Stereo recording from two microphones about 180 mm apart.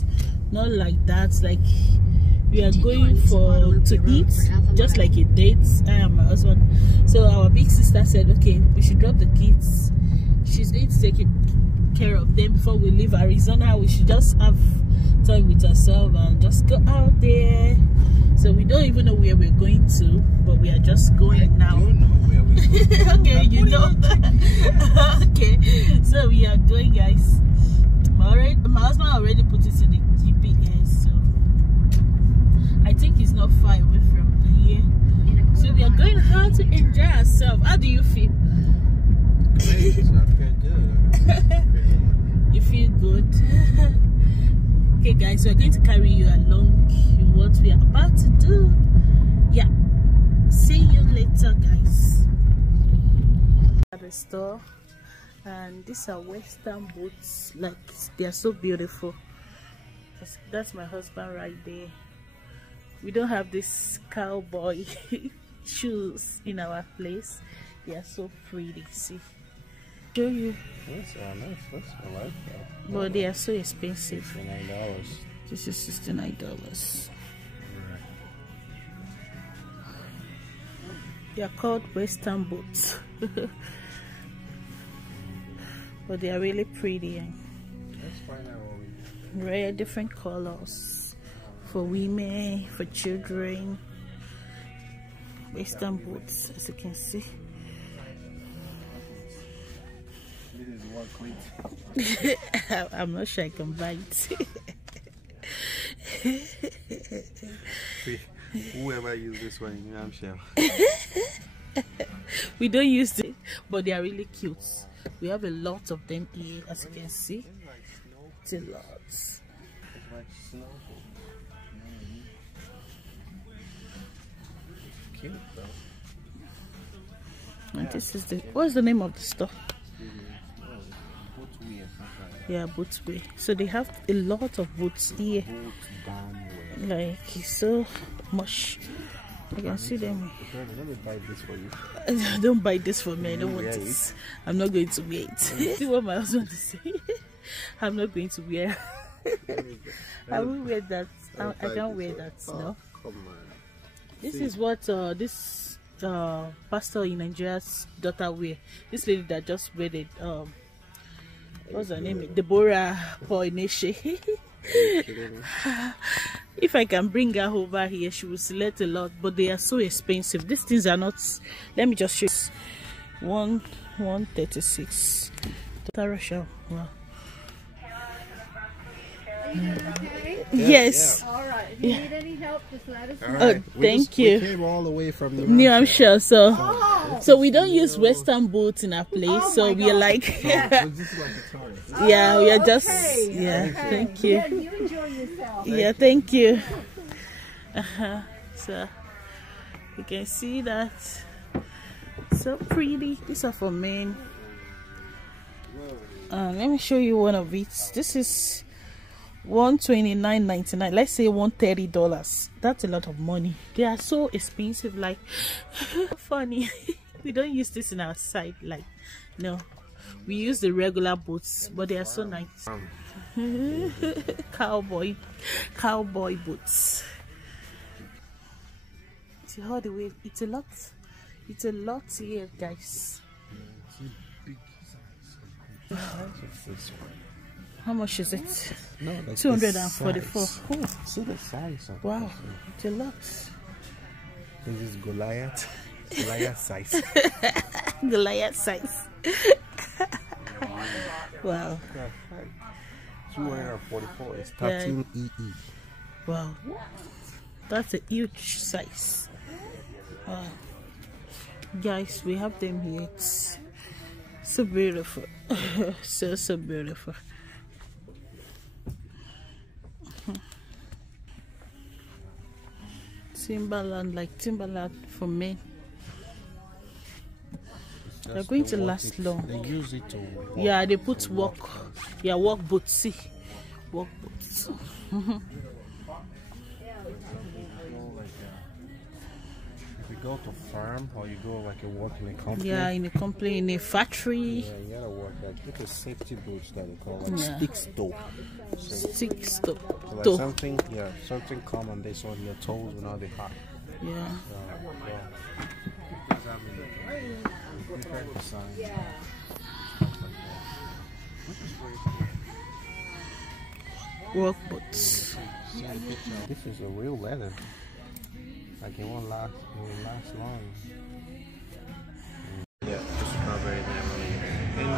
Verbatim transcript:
not like that. Like we are going for to eat, just like a date, I and my husband. So our big sister said, okay, we should drop the kids. She's going to take care of them before we leave Arizona. We should just have time with ourselves and just go out there. So we don't even know where we're going to, but we are just going I now. Don't know where we're going. Okay, you know. Okay, so we are going, guys. My, already, my husband already put it in the G P S, so I think it's not far away from here. So we are going how to enjoy ourselves. How do you feel? I feel good. You feel good? Okay, guys, we're going to carry you along in what we are about to do. Yeah, see you later, guys. At the store, and these are Western boots. Like, they are so beautiful. That's, that's my husband right there. We don't have this cowboy shoes in our place. They are so pretty. See, show you. Yes, are nice. That's, I like that. But they are so expensive. sixty-nine dollars. This is sixty-nine dollars. Right. They are called Western boots. But they are really pretty. Let's find out what we do. Rare different colors for women, for children. Western boots, as you can see. I'm not sure I can buy it. Whoever uses this one, I'm sure. We don't use it, but they are really cute. We have a lot of them here, as you can see. It's a lot. Cute though. And this is the, what's the name of the store? Yeah, Bootsway. So they have a lot of boots here. Like, so much. I can see them. Let me buy this for you. Don't buy this for me. I don't want it. I'm not going to wear it. See what my husband is saying? I'm not going to wear it. I will wear that. I, I can't wear that. No. Come on. This is what uh, this uh, pastor in Nigeria's daughter wear. This lady that just wear it. Um, what's her name? Deborah Poineshe. If I can bring her over here, she will select a lot, but they are so expensive. These things are not. Let me just show you. One one thirty six. Russia. Wow. Are you doing okay? Yes. Yeah. All right. If you yeah. need any help, just let us know. Right. Oh, thank just, you. We came all the way from New, New Hampshire, so oh. so we don't use Western boats in our place. Oh so we are like, yeah, yeah, we are just, okay. yeah. Okay. Thank you. Yeah, you enjoy yourself. Yeah, thank you. Uh-huh. So you can see that. So pretty. These are for men. Uh, let me show you one of it. This is one twenty-nine ninety-nine. Let's say one thirty dollars. That's a lot of money. They are so expensive. Like funny. We don't use this in our site. Like no, we use the regular boots, but they are so nice. cowboy, cowboy boots. See how the way it's a lot. It's a lot here, guys. How much is it? No, like two hundred forty-four. Oh, see the size of wow, it. It's a lot. This is Goliath. Goliath size. Goliath size. Wow. two hundred forty-four is thirteen E E. Wow. That's a huge size. Wow. Guys, we have them here. It's so beautiful. so so beautiful. Timberland, like Timberland for men. They're going to last long. They use it to walk. Yeah, they put walk. walk. Yeah, walk boots. See, walk boots. If you go to farm or you go like a work in a company. Yeah, in a company, in a factory. Yeah, you gotta work like with the safety boots that we call like yeah. stick toe. So, stick toe. So like toe. something, yeah, something common. They saw your toes will not be hot. Yeah. So, yeah. Different design. Yeah. Work boots. This is a real leather. Like it won't last, it won't last long. Yeah, strawberry lemon.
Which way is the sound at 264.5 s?
10° left (ahead or behind).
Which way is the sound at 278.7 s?
5° right (ahead or behind).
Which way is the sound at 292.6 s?
Centre (ahead or behind).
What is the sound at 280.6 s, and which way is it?
Speech, 10° right (ahead or behind).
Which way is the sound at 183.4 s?
5° right (ahead or behind).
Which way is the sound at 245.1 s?
15° right (ahead or behind).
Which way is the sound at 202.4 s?
10° left (ahead or behind).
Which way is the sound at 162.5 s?
Centre (ahead or behind).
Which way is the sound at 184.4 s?
60° left (ahead or behind).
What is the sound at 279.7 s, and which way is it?
Speech, 90° left.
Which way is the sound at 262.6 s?
15° left (ahead or behind).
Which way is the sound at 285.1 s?
Centre (ahead or behind).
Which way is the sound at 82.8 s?
10° left (ahead or behind).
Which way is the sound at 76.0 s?
5° left (ahead or behind).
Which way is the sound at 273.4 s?
Centre (ahead or behind).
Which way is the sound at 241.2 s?
25° right (ahead or behind).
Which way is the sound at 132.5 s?
5° left (ahead or behind).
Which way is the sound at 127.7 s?
10° left (ahead or behind).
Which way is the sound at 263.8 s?
15° left (ahead or behind).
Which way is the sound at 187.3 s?
20° right (ahead or behind).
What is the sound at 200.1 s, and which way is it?
Speech, 5° left (ahead or behind).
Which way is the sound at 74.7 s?
50° left (ahead or behind).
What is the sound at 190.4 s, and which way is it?
Speech, 10° right (ahead or behind).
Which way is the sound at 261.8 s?
5° left (ahead or behind).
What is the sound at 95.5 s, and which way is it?
Speech, 10° left (ahead or behind).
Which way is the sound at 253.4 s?
25° right (ahead or behind).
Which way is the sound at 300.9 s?
30° left (ahead or behind).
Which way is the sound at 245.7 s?
Centre (ahead or behind).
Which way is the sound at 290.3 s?
60° left (ahead or behind).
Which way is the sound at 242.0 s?
5° left (ahead or behind).